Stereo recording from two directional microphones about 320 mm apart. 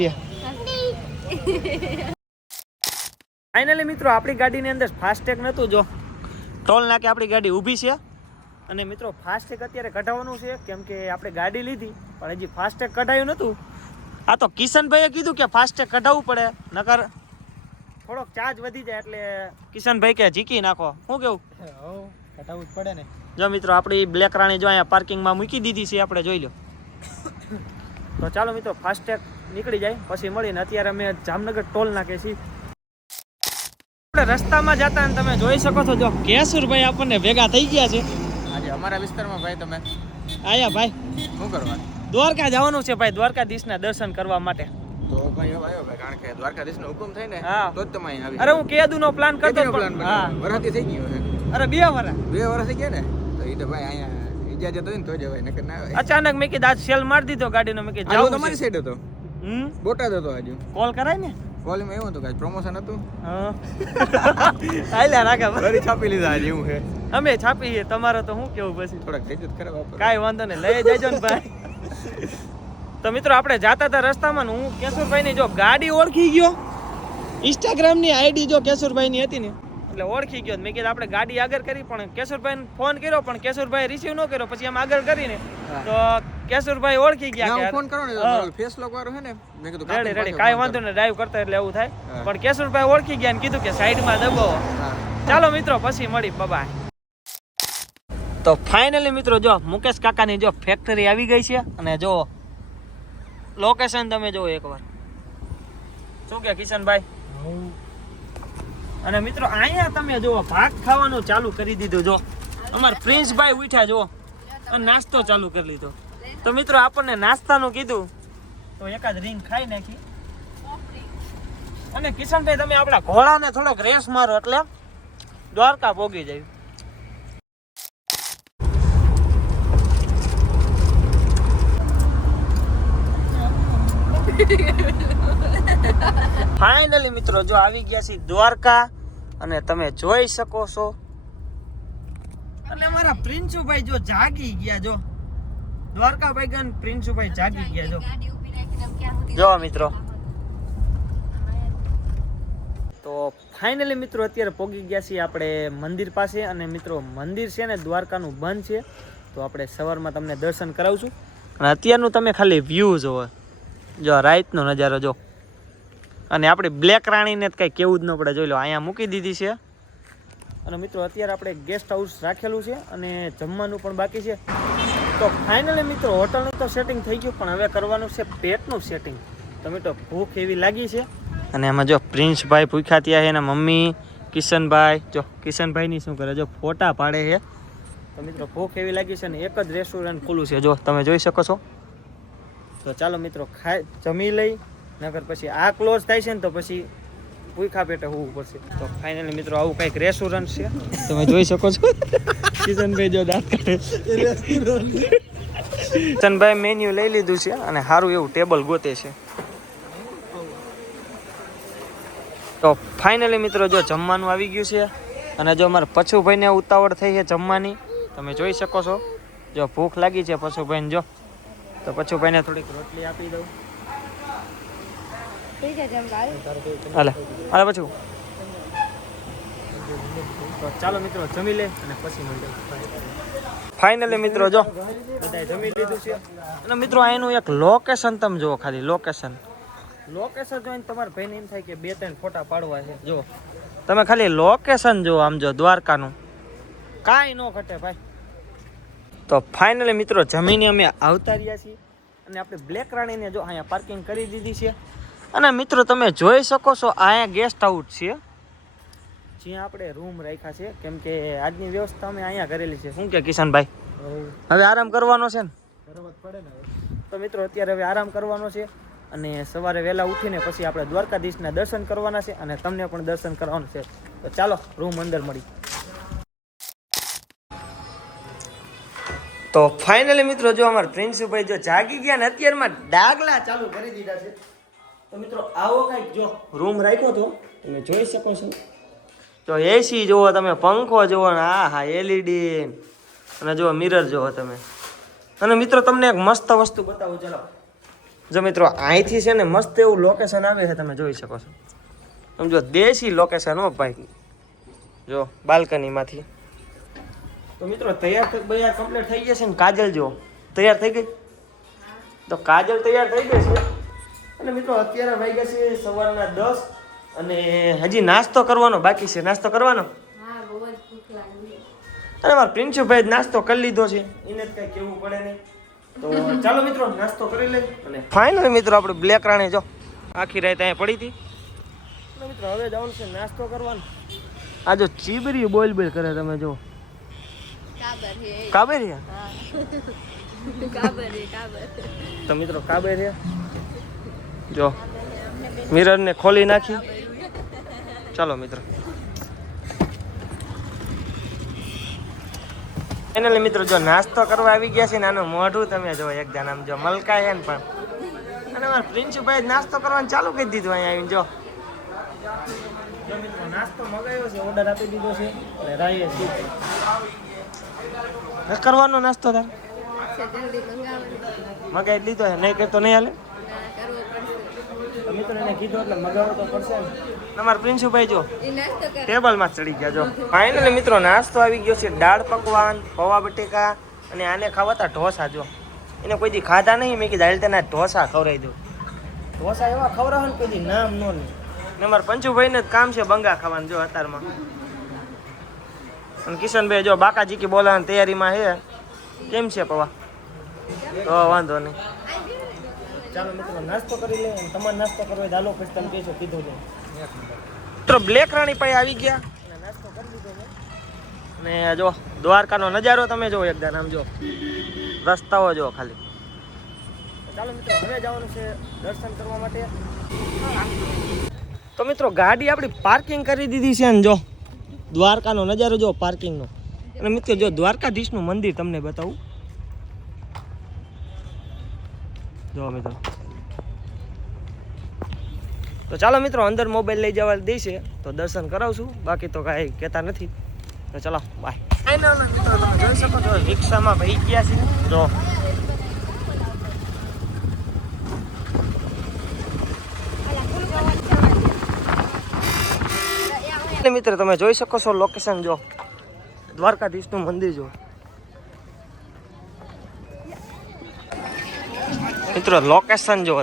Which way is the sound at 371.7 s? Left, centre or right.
Centre.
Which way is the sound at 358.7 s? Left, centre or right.
Centre.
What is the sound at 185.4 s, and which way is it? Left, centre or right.
Speech, centre.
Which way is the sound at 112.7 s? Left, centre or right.
Centre.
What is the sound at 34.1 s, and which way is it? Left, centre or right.
Speech, centre.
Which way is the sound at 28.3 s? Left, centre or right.
Centre.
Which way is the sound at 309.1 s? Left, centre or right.
Left.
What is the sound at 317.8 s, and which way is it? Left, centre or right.
Speech, centre.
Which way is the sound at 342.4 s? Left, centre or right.
Centre.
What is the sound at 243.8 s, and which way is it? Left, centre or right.
Speech, centre.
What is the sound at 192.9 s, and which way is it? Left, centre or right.
Speech, centre.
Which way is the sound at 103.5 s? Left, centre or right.
Centre.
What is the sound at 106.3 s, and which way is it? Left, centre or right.
Speech, centre.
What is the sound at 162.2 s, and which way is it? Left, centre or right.
Speech, centre.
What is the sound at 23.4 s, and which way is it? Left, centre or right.
Speech, centre.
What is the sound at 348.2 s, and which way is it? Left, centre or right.
Speech, centre.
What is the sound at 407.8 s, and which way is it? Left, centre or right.
Speech, centre.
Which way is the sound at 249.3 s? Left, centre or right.
Centre.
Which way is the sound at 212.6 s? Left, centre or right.
Centre.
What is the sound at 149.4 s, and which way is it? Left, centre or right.
Speech, centre.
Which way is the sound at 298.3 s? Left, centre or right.
Centre.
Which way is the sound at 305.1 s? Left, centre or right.
Centre.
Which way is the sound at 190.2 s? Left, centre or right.
Left.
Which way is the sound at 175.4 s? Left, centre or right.
Centre.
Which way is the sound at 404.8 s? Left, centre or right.
Centre.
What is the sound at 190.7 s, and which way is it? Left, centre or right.
Speech, centre.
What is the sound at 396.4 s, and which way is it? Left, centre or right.
Speech, centre.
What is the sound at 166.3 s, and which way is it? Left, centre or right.
Speech, centre.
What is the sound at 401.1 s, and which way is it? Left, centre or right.
Speech, centre.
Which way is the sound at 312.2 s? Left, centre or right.
Centre.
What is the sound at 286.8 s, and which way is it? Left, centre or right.
Speech, centre.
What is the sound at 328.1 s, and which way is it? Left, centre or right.
A man's voice, centre.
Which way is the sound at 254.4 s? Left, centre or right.
Left.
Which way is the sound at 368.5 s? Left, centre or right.
Centre.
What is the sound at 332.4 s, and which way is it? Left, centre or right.
A man's voice, centre.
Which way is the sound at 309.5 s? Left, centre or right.
Centre.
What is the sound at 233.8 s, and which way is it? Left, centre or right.
Speech, centre.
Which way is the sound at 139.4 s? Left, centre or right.
Centre.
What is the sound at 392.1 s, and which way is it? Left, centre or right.
Speech, centre.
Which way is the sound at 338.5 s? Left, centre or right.
Centre.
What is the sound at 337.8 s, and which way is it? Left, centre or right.
Speech, left.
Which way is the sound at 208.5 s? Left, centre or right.
Centre.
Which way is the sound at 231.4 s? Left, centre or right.
Centre.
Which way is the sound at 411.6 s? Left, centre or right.
Centre.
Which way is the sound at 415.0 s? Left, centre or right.
Centre.